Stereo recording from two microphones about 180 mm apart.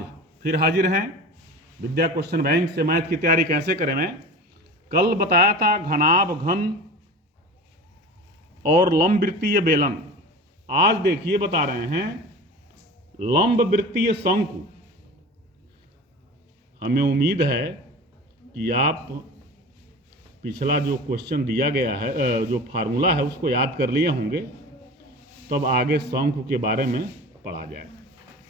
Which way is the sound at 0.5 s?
65° right (ahead or behind).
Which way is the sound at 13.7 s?
65° right (ahead or behind).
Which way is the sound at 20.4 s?
55° right (ahead or behind).